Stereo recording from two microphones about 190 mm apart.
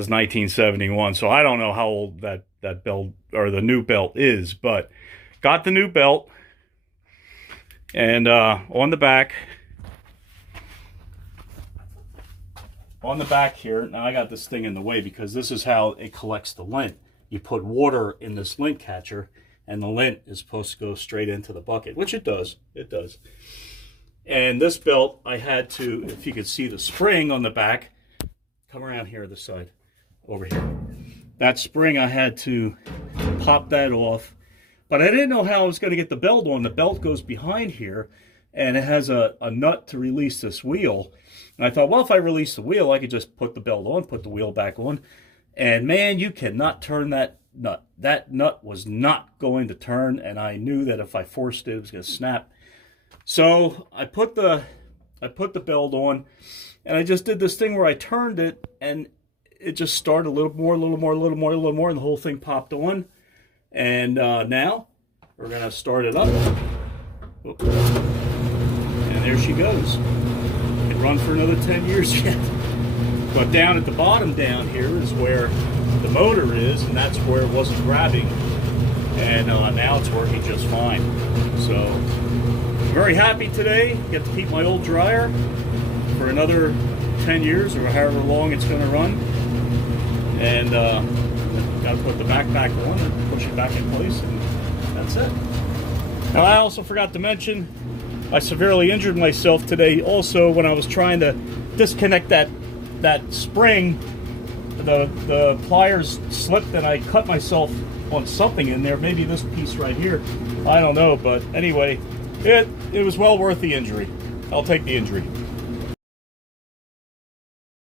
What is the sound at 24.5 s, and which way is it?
Speech, 40° left (ahead or behind).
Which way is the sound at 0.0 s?
5° left (ahead or behind).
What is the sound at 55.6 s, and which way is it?
Speech, 55° left (ahead or behind).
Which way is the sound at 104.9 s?
50° left (ahead or behind).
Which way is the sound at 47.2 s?
60° left (ahead or behind).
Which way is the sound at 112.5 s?
50° left (ahead or behind).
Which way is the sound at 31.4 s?
50° left (ahead or behind).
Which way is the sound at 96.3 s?
50° left (ahead or behind).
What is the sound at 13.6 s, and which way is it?
Speech, 40° left (ahead or behind).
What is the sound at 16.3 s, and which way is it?
Speech, 25° left (ahead or behind).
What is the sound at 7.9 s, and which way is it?
Speech, 5° left (ahead or behind).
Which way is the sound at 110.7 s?
55° left (ahead or behind).